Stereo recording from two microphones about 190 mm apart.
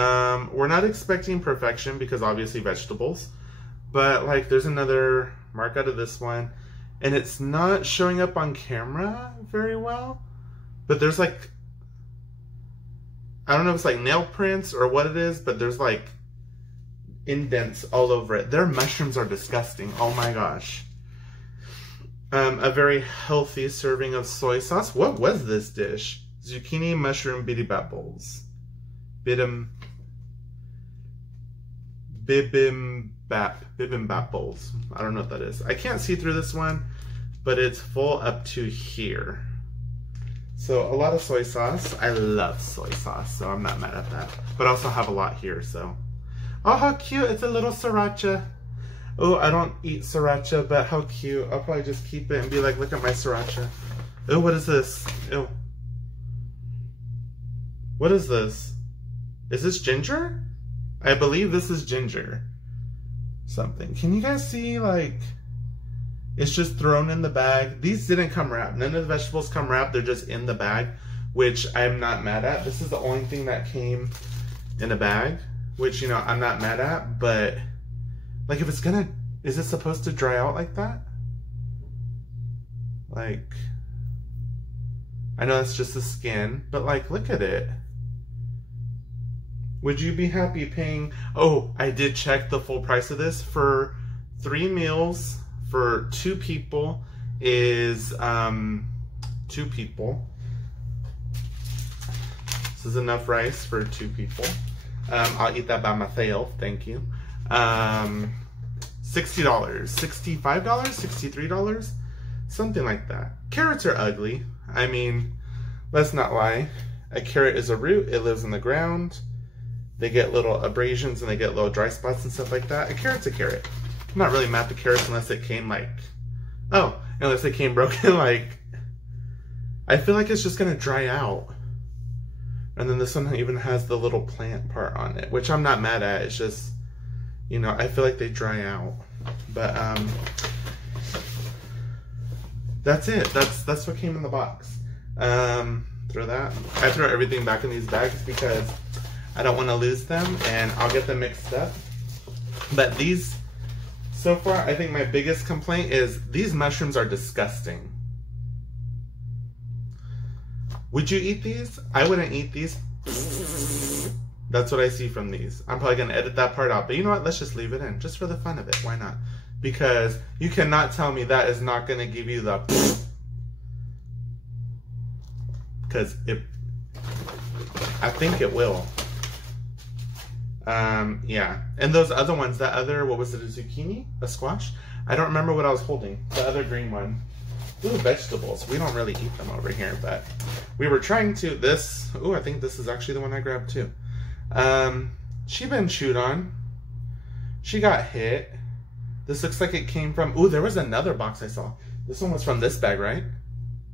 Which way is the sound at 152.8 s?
Centre (ahead or behind).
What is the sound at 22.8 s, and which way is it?
Speech, 5° left (ahead or behind).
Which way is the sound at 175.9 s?
Centre (ahead or behind).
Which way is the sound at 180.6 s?
Centre (ahead or behind).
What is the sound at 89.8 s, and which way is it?
Speech, 10° right (ahead or behind).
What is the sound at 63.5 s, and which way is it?
Speech, 20° left (ahead or behind).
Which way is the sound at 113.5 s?
5° left (ahead or behind).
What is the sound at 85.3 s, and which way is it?
Speech, 5° right (ahead or behind).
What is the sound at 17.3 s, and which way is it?
Speech, 5° right (ahead or behind).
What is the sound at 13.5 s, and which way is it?
Speech, centre (ahead or behind).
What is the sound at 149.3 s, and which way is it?
Speech, centre (ahead or behind).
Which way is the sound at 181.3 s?
Centre (ahead or behind).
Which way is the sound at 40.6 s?
Centre (ahead or behind).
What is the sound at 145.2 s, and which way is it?
Speech, centre (ahead or behind).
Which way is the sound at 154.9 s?
5° right (ahead or behind).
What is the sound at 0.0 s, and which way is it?
Speech, 5° left (ahead or behind).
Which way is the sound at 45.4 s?
5° left (ahead or behind).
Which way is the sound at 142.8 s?
5° right (ahead or behind).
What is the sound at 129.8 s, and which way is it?
Speech, centre (ahead or behind).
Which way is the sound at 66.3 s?
20° left (ahead or behind).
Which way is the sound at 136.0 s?
5° left (ahead or behind).